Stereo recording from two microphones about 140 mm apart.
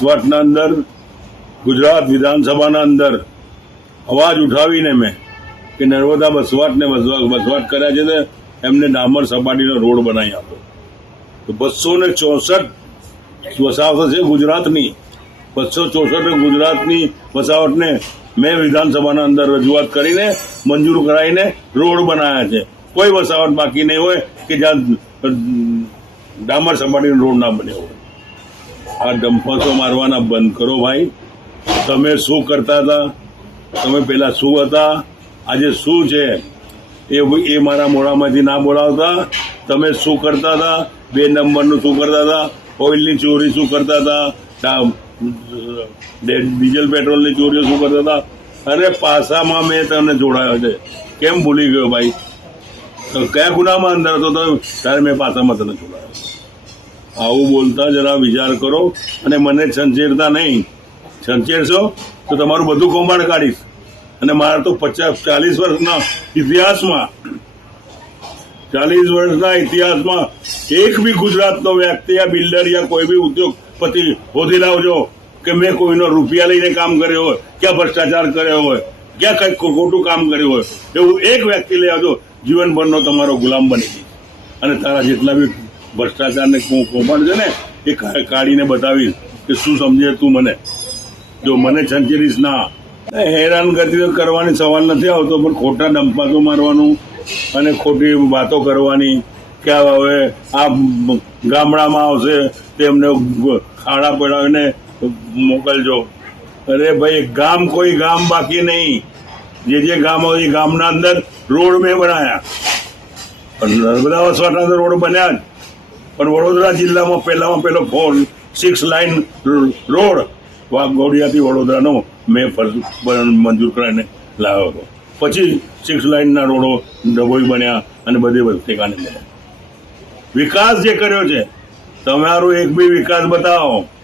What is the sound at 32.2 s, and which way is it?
Speech, 25° right (ahead or behind).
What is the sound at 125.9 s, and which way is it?
A man's voice, 20° right (ahead or behind).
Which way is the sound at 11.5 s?
15° right (ahead or behind).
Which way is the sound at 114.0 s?
15° right (ahead or behind).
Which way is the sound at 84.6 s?
15° right (ahead or behind).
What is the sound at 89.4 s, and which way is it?
Speech, 15° right (ahead or behind).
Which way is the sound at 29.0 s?
20° right (ahead or behind).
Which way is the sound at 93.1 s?
15° right (ahead or behind).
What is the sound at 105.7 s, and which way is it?
A man's voice, 15° right (ahead or behind).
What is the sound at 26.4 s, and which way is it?
Speech, 20° right (ahead or behind).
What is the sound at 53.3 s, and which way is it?
A man's voice, 15° right (ahead or behind).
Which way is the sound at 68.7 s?
20° right (ahead or behind).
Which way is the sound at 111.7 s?
15° right (ahead or behind).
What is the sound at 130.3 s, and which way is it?
A man's voice, 15° right (ahead or behind).